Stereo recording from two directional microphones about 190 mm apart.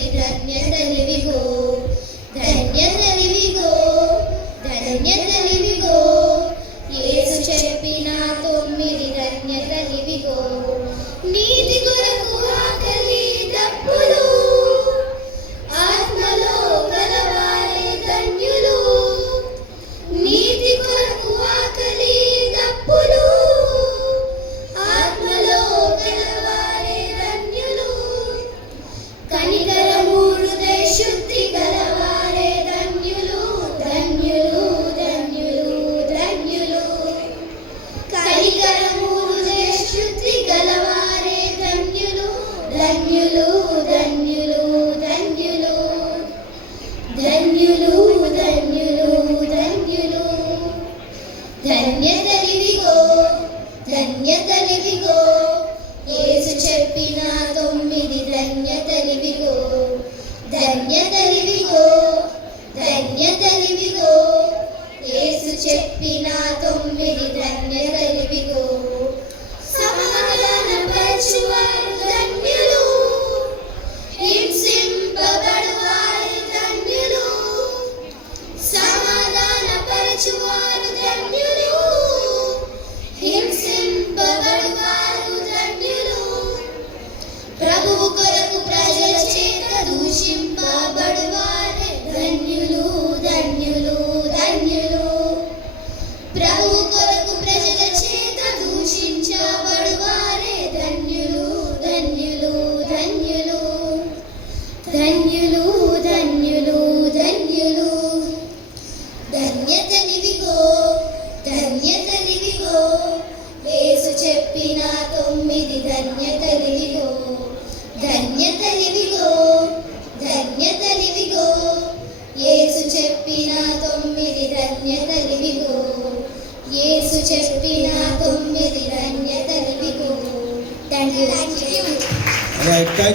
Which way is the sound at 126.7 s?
55° right (ahead or behind).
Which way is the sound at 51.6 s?
50° right (ahead or behind).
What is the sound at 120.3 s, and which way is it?
Child singing, 55° right (ahead or behind).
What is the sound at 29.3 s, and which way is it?
Child singing, 50° right (ahead or behind).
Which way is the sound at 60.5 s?
55° right (ahead or behind).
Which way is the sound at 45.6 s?
50° right (ahead or behind).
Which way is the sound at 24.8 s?
50° right (ahead or behind).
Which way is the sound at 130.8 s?
55° right (ahead or behind).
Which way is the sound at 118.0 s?
50° right (ahead or behind).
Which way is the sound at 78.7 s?
55° right (ahead or behind).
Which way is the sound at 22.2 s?
50° right (ahead or behind).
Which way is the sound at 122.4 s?
55° right (ahead or behind).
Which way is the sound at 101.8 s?
55° right (ahead or behind).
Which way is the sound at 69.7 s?
55° right (ahead or behind).